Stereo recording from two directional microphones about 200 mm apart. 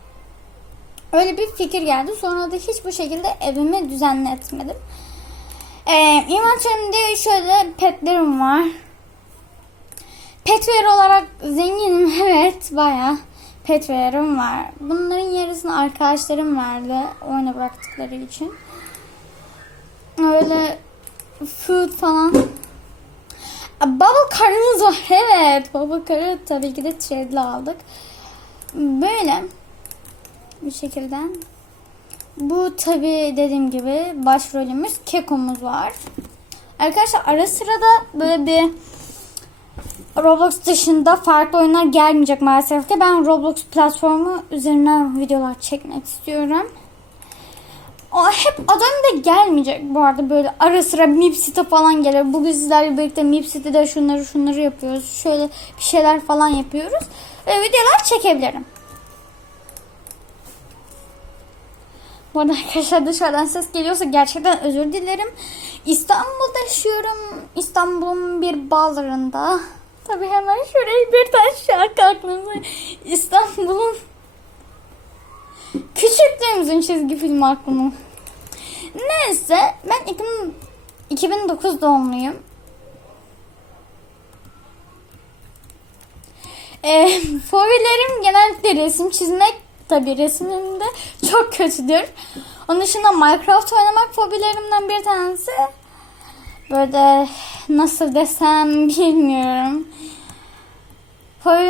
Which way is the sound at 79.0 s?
25° left (ahead or behind).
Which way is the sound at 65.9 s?
30° left (ahead or behind).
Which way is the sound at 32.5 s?
25° left (ahead or behind).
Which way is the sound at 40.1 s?
35° left (ahead or behind).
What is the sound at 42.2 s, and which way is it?
A woman's voice, 5° left (ahead or behind).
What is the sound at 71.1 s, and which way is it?
A woman's voice, 30° right (ahead or behind).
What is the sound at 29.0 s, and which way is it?
A woman's voice, 25° left (ahead or behind).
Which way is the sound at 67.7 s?
15° left (ahead or behind).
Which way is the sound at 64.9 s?
45° left (ahead or behind).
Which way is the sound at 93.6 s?
35° left (ahead or behind).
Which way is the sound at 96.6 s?
20° left (ahead or behind).